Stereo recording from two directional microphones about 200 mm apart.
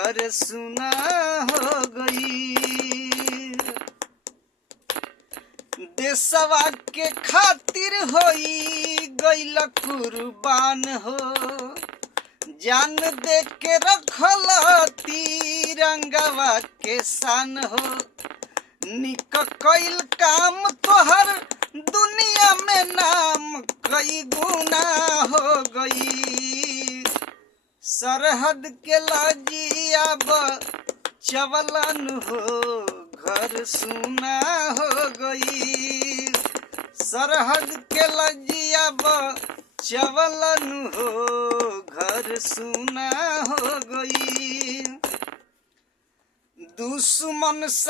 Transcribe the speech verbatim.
अरे सुना हो गई। देशवा के खातिर होई गइल कुर्बान हो, जान दे के रखल तिरंगवा के शान हो। निक कइल काम तोहर दुनिया में नाम कई गुना हो गई। सरहद के लजिया चवलन हो, घर सुना हो गई। सरहद के लजिया चवलन हो, घर सुना हो गई। दुश्मन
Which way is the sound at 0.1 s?
Centre (ahead or behind).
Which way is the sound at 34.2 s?
Centre (ahead or behind).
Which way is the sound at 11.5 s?
50° left (ahead or behind).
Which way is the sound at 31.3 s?
Centre (ahead or behind).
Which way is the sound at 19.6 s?
Centre (ahead or behind).